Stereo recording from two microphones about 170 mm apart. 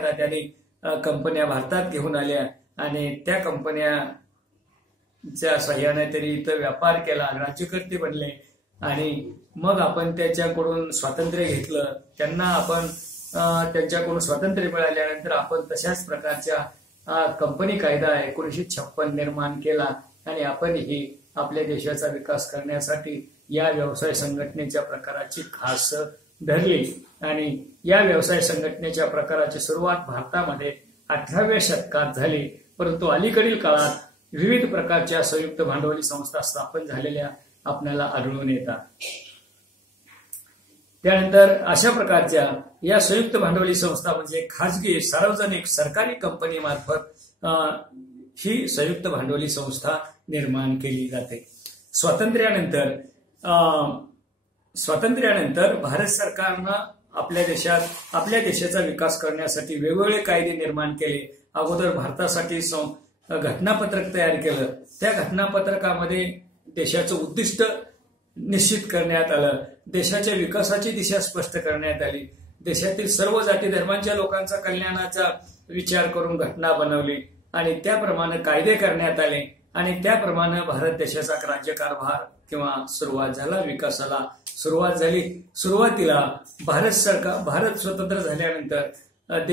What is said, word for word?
त्यांनी कंपन्या भारतात घेऊन आल्या आणि त्या कंपन्याच्या सहाय्याने त्यांनी इथं व्यापार केला, राज्यकर्ते बनले आणि मग आपण त्याच्याकडून स्वातंत्र्य घेतलं. त्यांना आपण त्यांच्याकडून स्वातंत्र्य मिळाल्यानंतर आपण तशाच प्रकारच्या कंपनी कायदा एकोणीसशे छप्पन निर्माण केला आणि आपण ही आपल्या देशाचा विकास करण्यासाठी या व्यवसाय संघटनेच्या प्रकाराची खास धरली. आणि या व्यवसाय संघटनेच्या प्रकाराची सुरुवात भारतामध्ये अठराव्या शतकात झाली, परंतु अलीकडील काळात विविध प्रकारच्या संयुक्त भांडवली संस्था स्थापन झालेल्या आपल्याला आढळून येतात. त्यानंतर अशा प्रकारच्या या संयुक्त भांडवली संस्था म्हणजे खाजगी सार्वजनिक सरकारी कंपनी मार्फत ही संयुक्त भांडवली संस्था निर्माण केली जाते. स्वातंत्र्यानंतर स्वातंत्र्यानंतर भारत सरकारनं आपल्या देशात आपल्या देशाचा विकास करण्यासाठी वेगवेगळे कायदे निर्माण केले. अगोदर भारतासाठी घटनापत्रक तयार केलं. त्या घटनापत्रकामध्ये देशाचं उद्दिष्ट निश्चित करण्यात आलं, देशाच्या विकासाची दिशा स्पष्ट करण्यात आली, देशातील सर्व जाती धर्मांच्या लोकांचा कल्याणाचा विचार करून घटना बनवली आणि त्याप्रमाणे कायदे करण्यात आले आणि त्याप्रमाणे भारत देशाचा राज्यकारभार किंवा सुरुवात झाला, विकासाला सुरुवात झाली. सुरुवातीला भारत सरकार भारत स्वतंत्र झाल्यानंतर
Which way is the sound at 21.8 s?
15° right (ahead or behind).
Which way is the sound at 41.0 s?
20° right (ahead or behind).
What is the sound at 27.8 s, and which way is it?
A man's voice, 20° right (ahead or behind).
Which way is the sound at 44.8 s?
20° right (ahead or behind).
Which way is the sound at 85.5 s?
20° right (ahead or behind).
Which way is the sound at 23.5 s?
20° right (ahead or behind).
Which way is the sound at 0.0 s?
20° right (ahead or behind).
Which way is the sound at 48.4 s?
20° right (ahead or behind).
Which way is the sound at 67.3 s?
20° right (ahead or behind).